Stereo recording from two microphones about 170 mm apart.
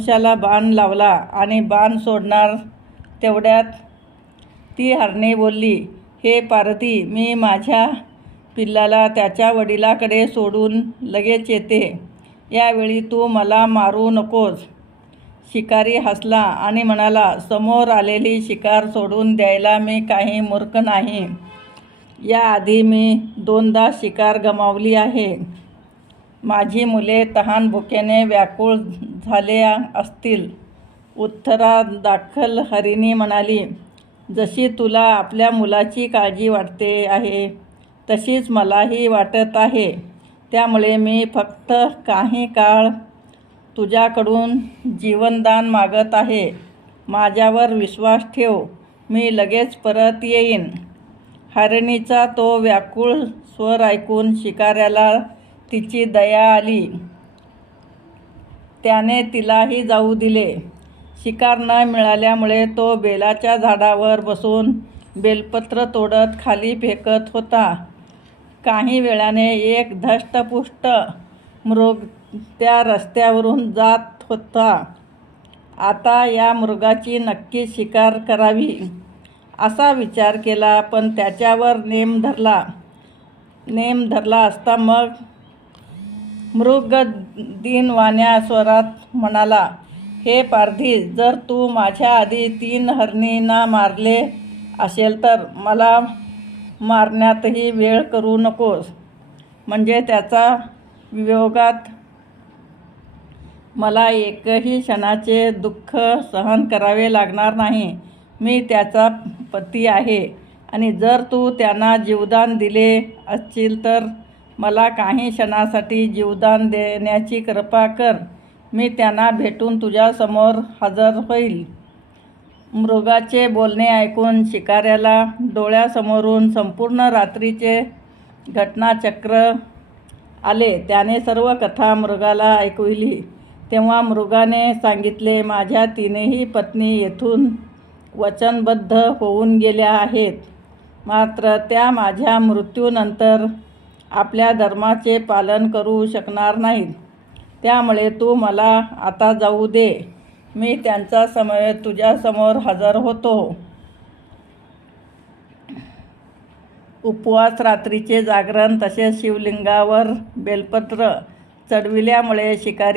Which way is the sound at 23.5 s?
30° right (ahead or behind).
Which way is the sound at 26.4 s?
35° right (ahead or behind).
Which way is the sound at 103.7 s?
25° right (ahead or behind).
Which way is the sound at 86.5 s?
25° right (ahead or behind).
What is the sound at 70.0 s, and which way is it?
Speech, 30° right (ahead or behind).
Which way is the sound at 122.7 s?
25° right (ahead or behind).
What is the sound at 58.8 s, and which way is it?
Speech, 30° right (ahead or behind).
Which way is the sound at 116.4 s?
30° right (ahead or behind).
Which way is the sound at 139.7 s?
25° right (ahead or behind).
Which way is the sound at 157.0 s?
20° right (ahead or behind).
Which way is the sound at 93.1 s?
30° right (ahead or behind).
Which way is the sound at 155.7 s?
15° right (ahead or behind).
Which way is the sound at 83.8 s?
25° right (ahead or behind).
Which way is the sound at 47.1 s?
30° right (ahead or behind).